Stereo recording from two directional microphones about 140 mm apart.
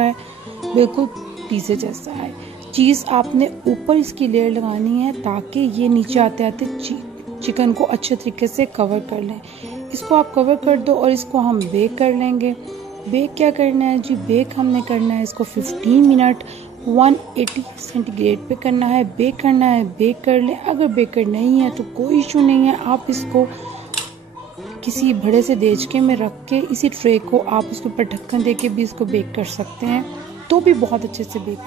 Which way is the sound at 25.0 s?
50° right (ahead or behind).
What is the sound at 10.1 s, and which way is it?
A woman's voice, 45° right (ahead or behind).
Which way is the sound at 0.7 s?
Centre (ahead or behind).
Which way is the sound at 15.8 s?
50° right (ahead or behind).